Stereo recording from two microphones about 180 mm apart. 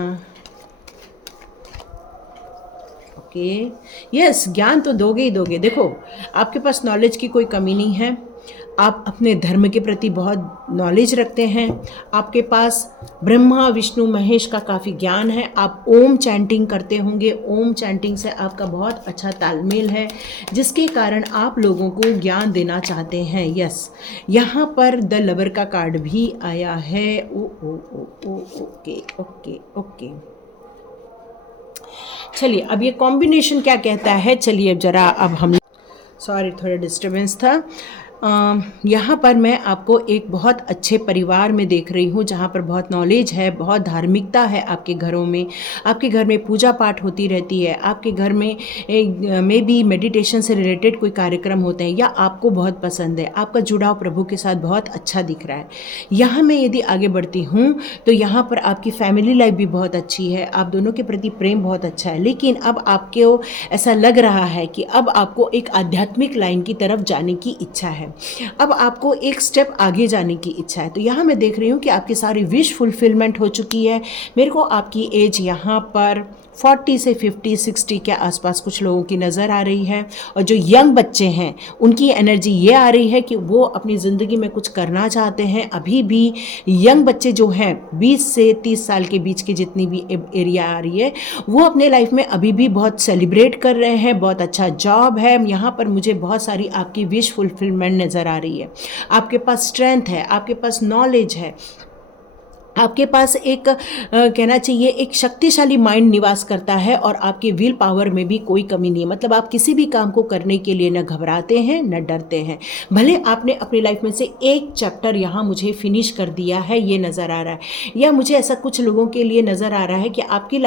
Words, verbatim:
Okay, yes, ज्ञान तो दोगे ही दोगे। देखो, आपके पास नॉलेज की कोई कमी नहीं है, आप अपने धर्म के प्रति बहुत नॉलेज रखते हैं, आपके पास ब्रह्मा विष्णु महेश का काफ़ी ज्ञान है, आप ओम चैंटिंग करते होंगे, ओम चैंटिंग से आपका बहुत अच्छा तालमेल है, जिसके कारण आप लोगों को ज्ञान देना चाहते हैं। यस, यहाँ पर द लवर का कार्ड भी आया है। ओ ओ ओ ओ ओके ओके ओके, चलिए अब ये कॉम्बिनेशन क्या कहता है, चलिए अब जरा अब हम, सॉरी थोड़ा डिस्टर्बेंस था। Uh, यहाँ पर मैं आपको एक बहुत अच्छे परिवार में देख रही हूँ, जहाँ पर बहुत नॉलेज है, बहुत धार्मिकता है आपके घरों में, आपके घर में पूजा पाठ होती रहती है, आपके घर में में भी मेडिटेशन से रिलेटेड कोई कार्यक्रम होते हैं, या आपको बहुत पसंद है, आपका जुड़ाव प्रभु के साथ बहुत अच्छा दिख रहा है। यहाँ मैं यदि आगे बढ़ती हूँ तो यहाँ पर आपकी फैमिली लाइफ भी बहुत अच्छी है, आप दोनों के प्रति प्रेम बहुत अच्छा है, लेकिन अब आपको ऐसा लग रहा है कि अब आपको एक आध्यात्मिक लाइन की तरफ जाने की इच्छा है, अब आपको एक स्टेप आगे जाने की इच्छा है। तो यहाँ मैं देख रही हूँ कि आपकी सारी विश फुलफिलमेंट हो चुकी है। मेरे को आपकी एज यहाँ पर चालीस से पचास साठ के आसपास कुछ लोगों की नज़र आ रही है, और जो यंग बच्चे हैं उनकी एनर्जी ये आ रही है कि वो अपनी ज़िंदगी में कुछ करना चाहते हैं। अभी भी यंग बच्चे जो हैं बीस से तीस साल के बीच की जितनी भी एरिया आ रही है, वो अपने लाइफ में अभी भी बहुत सेलिब्रेट कर रहे हैं, बहुत अच्छा जॉब है। यहाँ पर मुझे बहुत सारी आपकी विश फुलफिलमेंट नज़र आ रही है, आपके पास स्ट्रेंथ है, आपके पास नॉलेज है, आपके पास एक आ, कहना चाहिए एक शक्तिशाली माइंड निवास करता है, और आपके विल पावर में भी कोई कमी नहीं है। मतलब आप किसी भी काम को करने के लिए न घबराते हैं न डरते हैं। भले आपने अपनी लाइफ में से एक चैप्टर यहाँ मुझे फिनिश कर दिया है, ये नज़र आ रहा है, या मुझे ऐसा कुछ लोगों के लिए नज़र आ रहा है कि आपकी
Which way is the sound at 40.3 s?
55° left (ahead or behind).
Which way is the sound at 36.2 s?
35° left (ahead or behind).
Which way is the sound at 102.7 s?
45° left (ahead or behind).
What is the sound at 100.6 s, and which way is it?
A woman's voice, 50° left (ahead or behind).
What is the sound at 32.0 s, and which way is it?
Speech, 30° left (ahead or behind).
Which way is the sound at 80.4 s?
40° left (ahead or behind).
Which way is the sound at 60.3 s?
50° left (ahead or behind).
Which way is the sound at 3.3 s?
55° left (ahead or behind).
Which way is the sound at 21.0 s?
60° left (ahead or behind).